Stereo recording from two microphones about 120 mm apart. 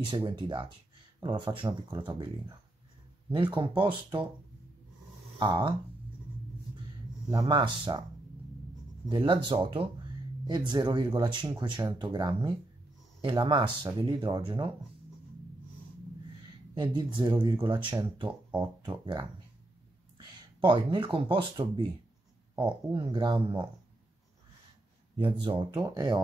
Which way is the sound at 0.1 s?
40° right (ahead or behind).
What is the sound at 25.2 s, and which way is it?
Speech, 45° right (ahead or behind).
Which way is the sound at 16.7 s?
40° right (ahead or behind).